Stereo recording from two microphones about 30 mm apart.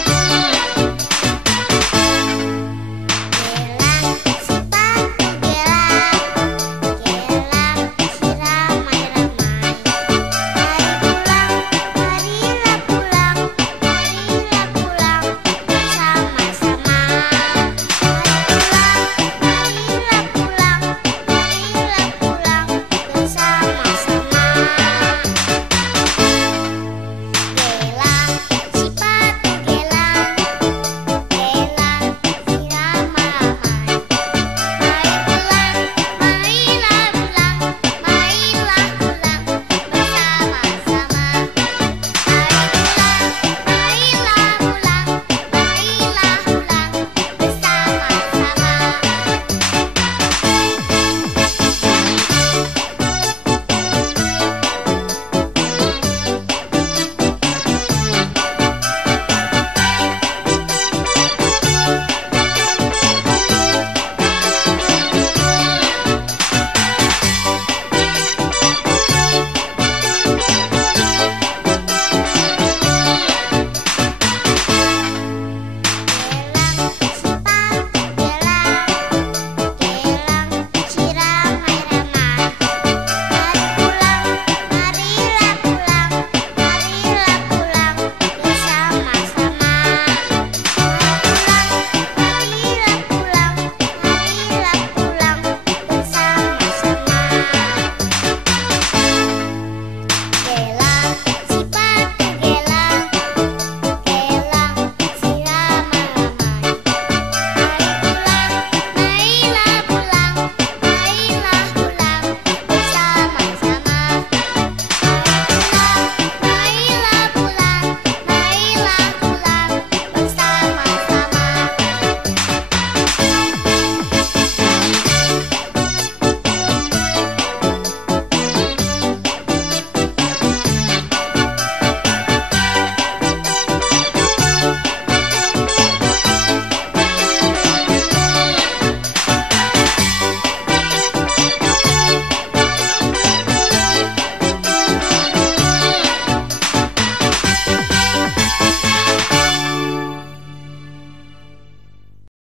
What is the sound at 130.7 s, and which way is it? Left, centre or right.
Music, right.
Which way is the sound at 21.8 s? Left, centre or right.
Right.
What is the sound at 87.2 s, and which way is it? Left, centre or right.
Music, right.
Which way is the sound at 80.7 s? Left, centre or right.
Right.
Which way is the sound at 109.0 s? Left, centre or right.
Right.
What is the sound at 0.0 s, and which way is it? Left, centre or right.
Music, right.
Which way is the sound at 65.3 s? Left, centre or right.
Right.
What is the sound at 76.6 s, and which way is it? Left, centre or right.
Music, right.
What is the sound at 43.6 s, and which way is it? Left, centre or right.
Music, right.